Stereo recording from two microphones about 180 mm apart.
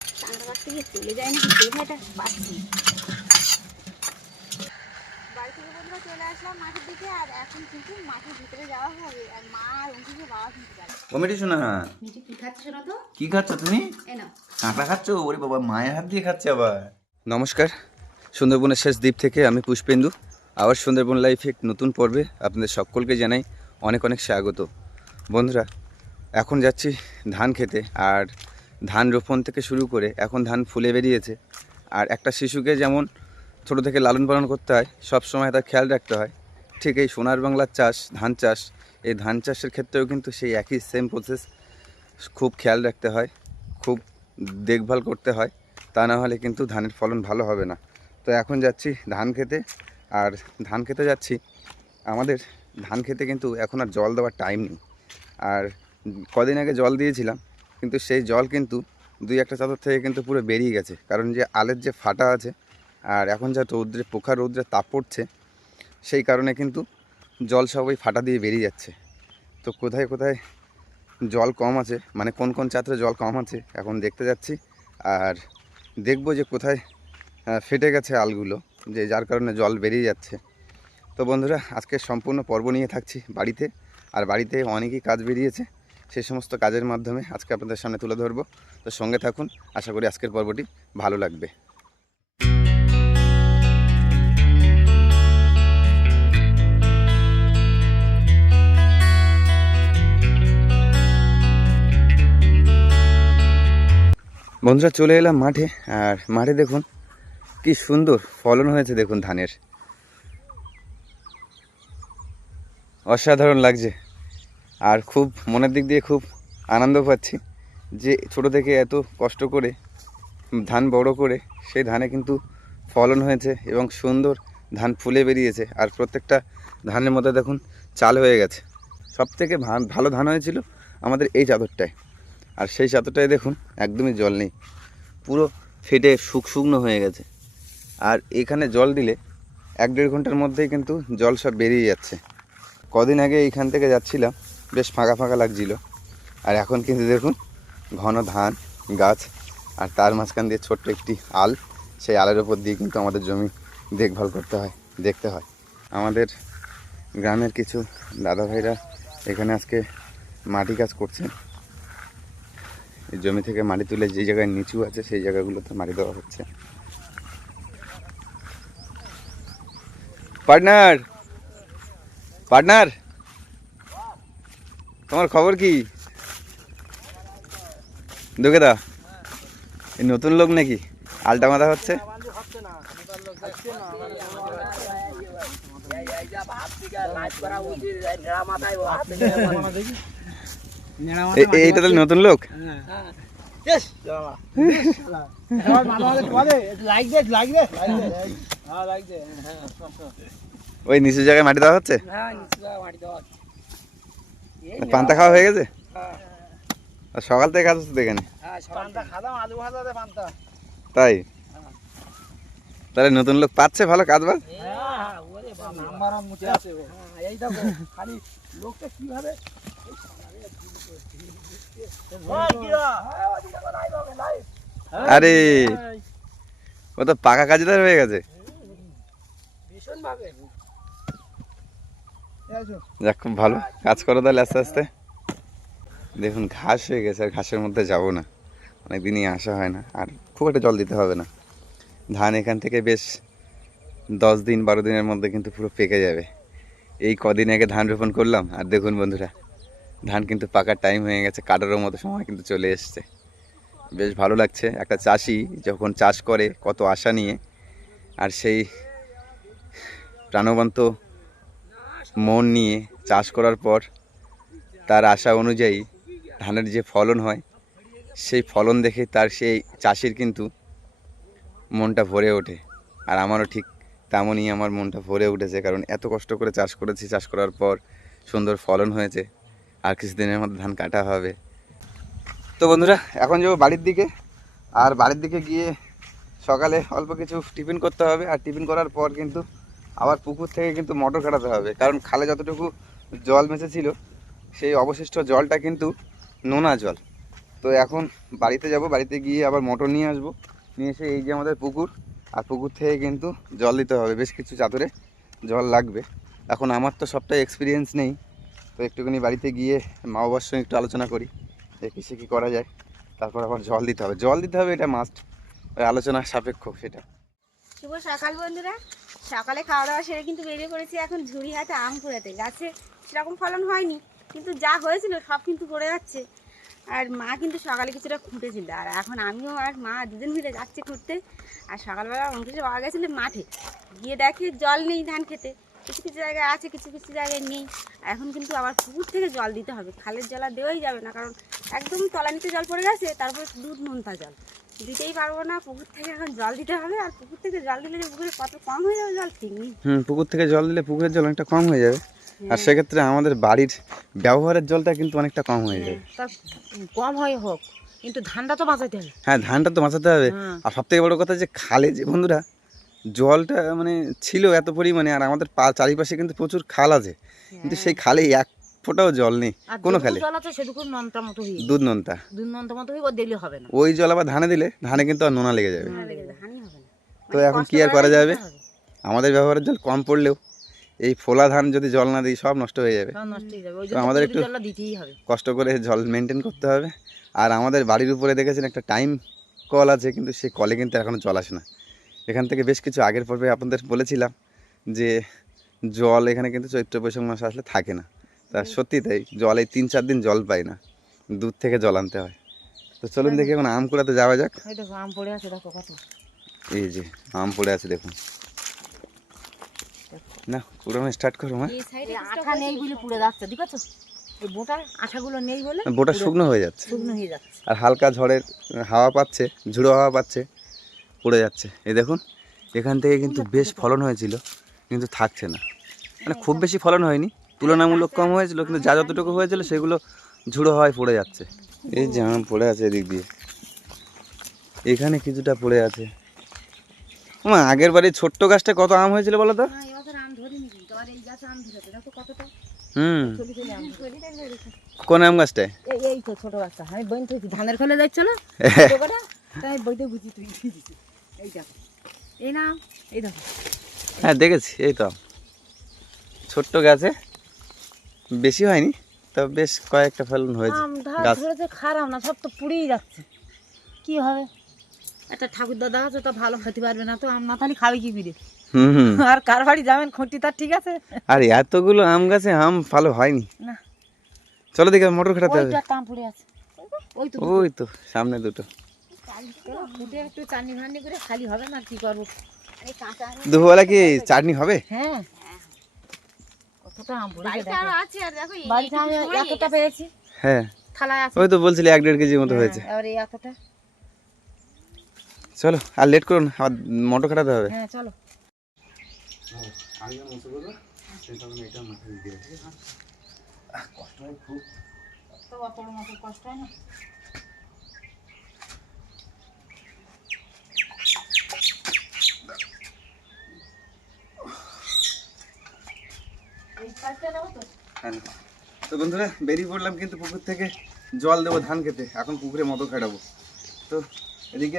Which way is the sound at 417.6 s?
10° right (ahead or behind).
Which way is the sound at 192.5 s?
75° left (ahead or behind).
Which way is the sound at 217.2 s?
10° left (ahead or behind).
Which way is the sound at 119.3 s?
10° left (ahead or behind).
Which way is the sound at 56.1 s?
Centre (ahead or behind).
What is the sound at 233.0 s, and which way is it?
Speech, centre (ahead or behind).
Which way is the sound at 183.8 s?
25° right (ahead or behind).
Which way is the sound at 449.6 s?
20° left (ahead or behind).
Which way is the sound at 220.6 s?
60° right (ahead or behind).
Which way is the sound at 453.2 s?
55° left (ahead or behind).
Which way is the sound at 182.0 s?
10° right (ahead or behind).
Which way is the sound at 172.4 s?
5° left (ahead or behind).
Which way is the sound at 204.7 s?
5° left (ahead or behind).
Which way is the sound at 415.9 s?
5° right (ahead or behind).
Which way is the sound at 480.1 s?
55° right (ahead or behind).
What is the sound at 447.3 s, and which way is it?
Speech, 35° left (ahead or behind).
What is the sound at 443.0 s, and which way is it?
Speech, centre (ahead or behind).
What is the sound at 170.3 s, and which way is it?
Speech, 5° left (ahead or behind).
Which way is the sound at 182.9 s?
Centre (ahead or behind).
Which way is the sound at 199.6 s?
20° right (ahead or behind).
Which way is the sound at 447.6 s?
65° left (ahead or behind).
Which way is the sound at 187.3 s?
Centre (ahead or behind).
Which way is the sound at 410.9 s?
Centre (ahead or behind).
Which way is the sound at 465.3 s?
65° right (ahead or behind).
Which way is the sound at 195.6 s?
45° left (ahead or behind).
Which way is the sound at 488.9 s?
20° right (ahead or behind).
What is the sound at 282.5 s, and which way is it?
A man's voice, centre (ahead or behind).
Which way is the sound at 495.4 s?
Centre (ahead or behind).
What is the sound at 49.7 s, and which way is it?
Speech, 10° right (ahead or behind).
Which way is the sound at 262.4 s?
5° left (ahead or behind).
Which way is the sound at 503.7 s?
5° right (ahead or behind).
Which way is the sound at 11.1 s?
5° right (ahead or behind).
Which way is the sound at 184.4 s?
15° right (ahead or behind).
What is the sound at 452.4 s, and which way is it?
Speech, 75° left (ahead or behind).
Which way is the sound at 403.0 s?
15° right (ahead or behind).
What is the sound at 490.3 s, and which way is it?
Speech, 5° right (ahead or behind).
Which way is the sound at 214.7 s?
Centre (ahead or behind).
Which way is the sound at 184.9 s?
25° right (ahead or behind).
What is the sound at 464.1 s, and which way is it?
Speech, 15° right (ahead or behind).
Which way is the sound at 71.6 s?
5° left (ahead or behind).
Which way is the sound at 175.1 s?
5° left (ahead or behind).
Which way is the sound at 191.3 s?
Centre (ahead or behind).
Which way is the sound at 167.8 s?
5° left (ahead or behind).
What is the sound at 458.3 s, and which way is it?
Speech, centre (ahead or behind).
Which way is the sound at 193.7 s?
Centre (ahead or behind).